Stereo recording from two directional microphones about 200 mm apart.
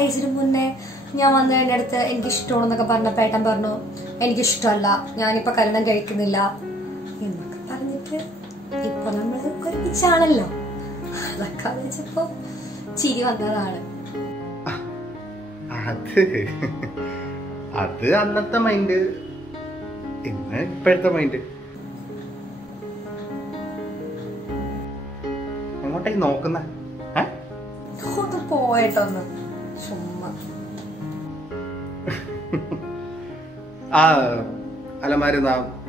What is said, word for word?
ഇതിനു മുന്നേ ഞാൻ വന്ന എൻ്റെ അടുത്ത് എനിക്ക് ഇഷ്ടമാണെന്നൊക്കെ പറഞ്ഞപ്പോൾ ഏട്ടൻ പറഞ്ഞു എനിക്കിഷ്ടമല്ല, ഞാനിപ്പോൾ കല്യാണം കഴിക്കുന്നില്ല എന്നൊക്കെ പറഞ്ഞിട്ട് ഇപ്പൊ നമ്മൾ ഒരുമിച്ചാണല്ലോ. അതൊക്കെ വെച്ചപ്പോ ചിരി വന്നതാണ്. അത് അത് അന്നത്തെ മൈൻഡ്, ഇന്ന് ഇപ്പോഴത്തെ മൈൻഡ്. എങ്ങോട്ടേക്ക് നോക്കുന്ന പോയിട്ടൊന്ന് ചുമ്മാ. ആ അലമാരി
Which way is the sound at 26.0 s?
10° left (ahead or behind).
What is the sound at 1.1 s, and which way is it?
A woman's voice, 15° left (ahead or behind).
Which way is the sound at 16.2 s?
10° left (ahead or behind).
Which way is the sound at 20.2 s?
10° left (ahead or behind).